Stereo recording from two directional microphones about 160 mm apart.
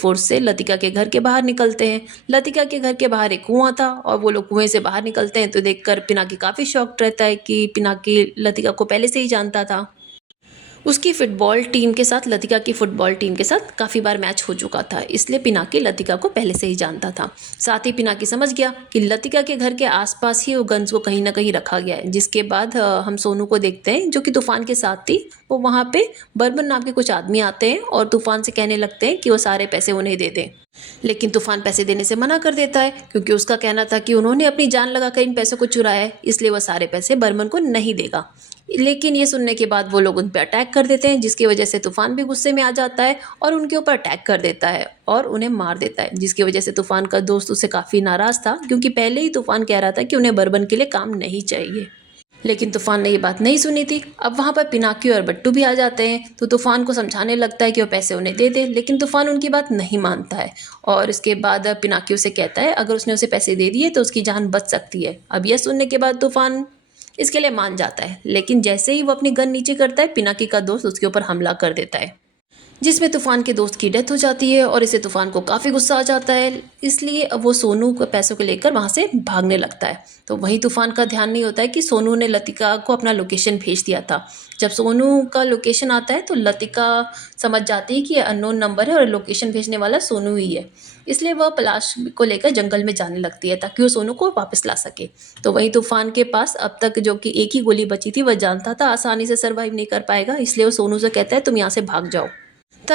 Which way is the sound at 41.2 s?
30° right (ahead or behind).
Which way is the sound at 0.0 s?
35° right (ahead or behind).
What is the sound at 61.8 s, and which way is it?
A woman's voice, 30° right (ahead or behind).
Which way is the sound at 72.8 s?
30° right (ahead or behind).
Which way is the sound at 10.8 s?
40° right (ahead or behind).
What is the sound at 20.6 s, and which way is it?
A woman's voice, 35° right (ahead or behind).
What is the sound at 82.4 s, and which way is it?
Speech, 35° right (ahead or behind).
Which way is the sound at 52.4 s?
25° right (ahead or behind).